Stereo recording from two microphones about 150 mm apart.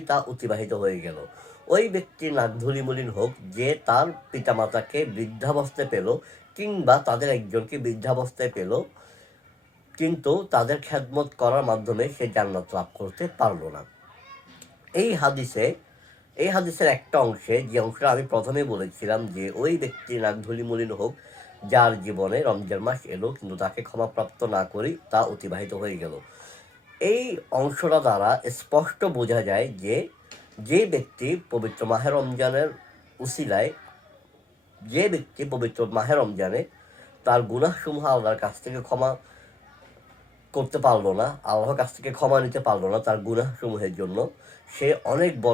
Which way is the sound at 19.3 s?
40° right (ahead or behind).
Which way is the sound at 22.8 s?
20° right (ahead or behind).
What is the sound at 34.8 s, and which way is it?
Speech, 10° right (ahead or behind).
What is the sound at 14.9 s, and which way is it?
Speech, 15° right (ahead or behind).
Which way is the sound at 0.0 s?
15° right (ahead or behind).